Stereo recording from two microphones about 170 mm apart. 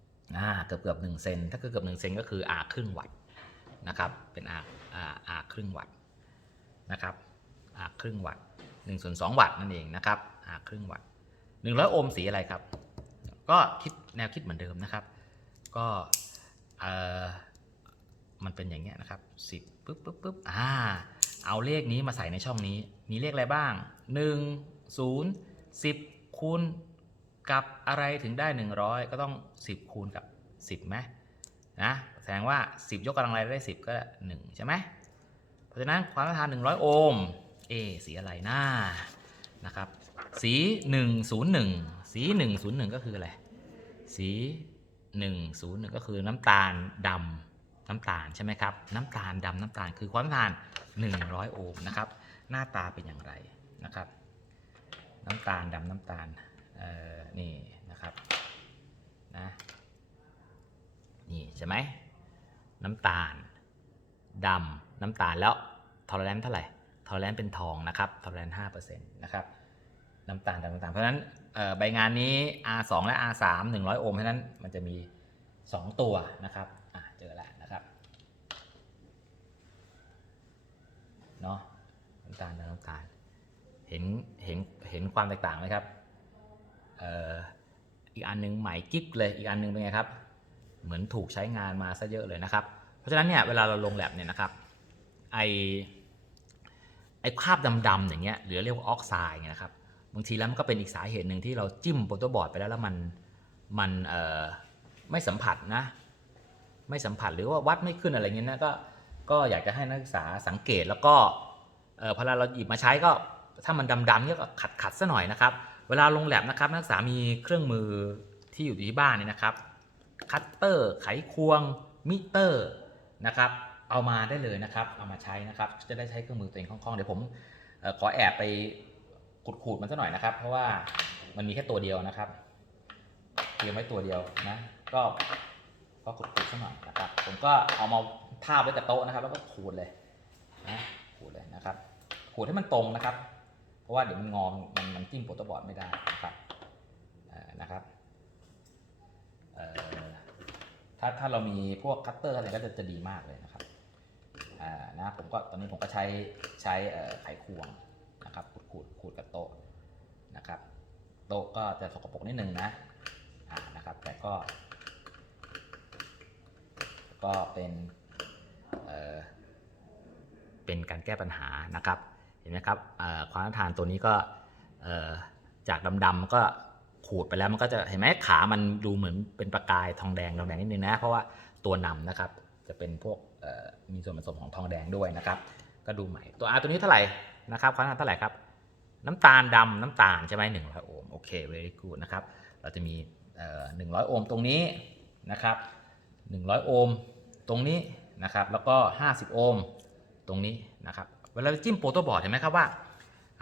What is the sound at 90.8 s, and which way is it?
Speech, 15° right (ahead or behind).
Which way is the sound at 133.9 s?
25° right (ahead or behind).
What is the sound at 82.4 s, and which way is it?
Speech, 20° right (ahead or behind).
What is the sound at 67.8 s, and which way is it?
Speech, 10° right (ahead or behind).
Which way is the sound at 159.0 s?
25° right (ahead or behind).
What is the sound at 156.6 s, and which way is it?
A man's voice, 20° right (ahead or behind).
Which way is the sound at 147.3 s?
20° right (ahead or behind).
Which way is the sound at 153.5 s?
30° right (ahead or behind).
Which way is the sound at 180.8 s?
15° right (ahead or behind).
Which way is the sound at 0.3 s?
20° right (ahead or behind).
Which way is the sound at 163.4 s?
20° right (ahead or behind).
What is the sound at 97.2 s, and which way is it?
Speech, 15° right (ahead or behind).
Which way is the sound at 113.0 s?
20° right (ahead or behind).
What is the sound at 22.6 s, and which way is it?
Speech, 5° right (ahead or behind).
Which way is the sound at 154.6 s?
25° right (ahead or behind).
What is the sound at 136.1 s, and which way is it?
A man's voice, 25° right (ahead or behind).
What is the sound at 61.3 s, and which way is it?
Speech, 5° right (ahead or behind).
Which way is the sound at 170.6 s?
15° right (ahead or behind).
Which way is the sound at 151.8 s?
25° right (ahead or behind).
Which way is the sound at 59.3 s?
25° right (ahead or behind).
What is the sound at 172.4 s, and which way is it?
Speech, 15° right (ahead or behind).